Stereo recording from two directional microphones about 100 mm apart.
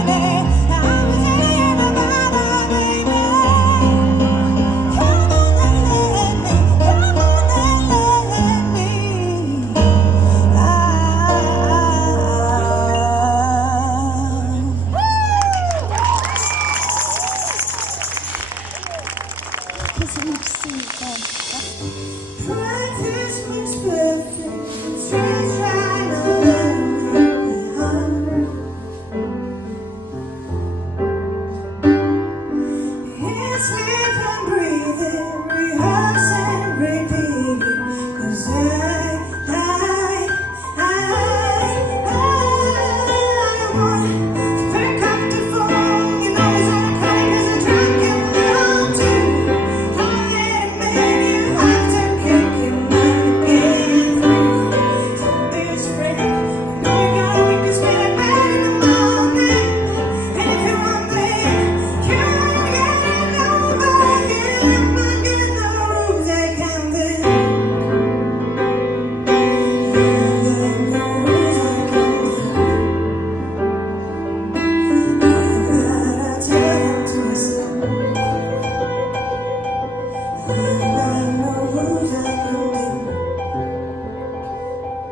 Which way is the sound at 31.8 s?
20° right (ahead or behind).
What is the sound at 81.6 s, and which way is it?
Music, 15° left (ahead or behind).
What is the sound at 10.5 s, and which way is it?
Music, 50° left (ahead or behind).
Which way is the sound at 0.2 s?
25° left (ahead or behind).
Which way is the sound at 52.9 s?
20° right (ahead or behind).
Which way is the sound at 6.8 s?
25° left (ahead or behind).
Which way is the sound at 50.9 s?
20° right (ahead or behind).